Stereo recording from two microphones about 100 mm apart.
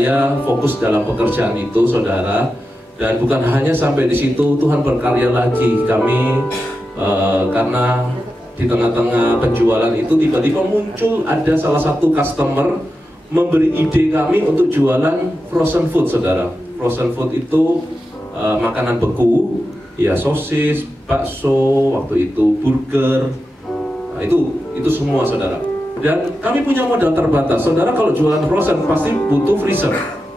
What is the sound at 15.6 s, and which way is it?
Speech, 20° right (ahead or behind).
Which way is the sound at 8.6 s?
20° right (ahead or behind).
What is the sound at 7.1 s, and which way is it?
Mantra, 20° right (ahead or behind).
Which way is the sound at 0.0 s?
20° right (ahead or behind).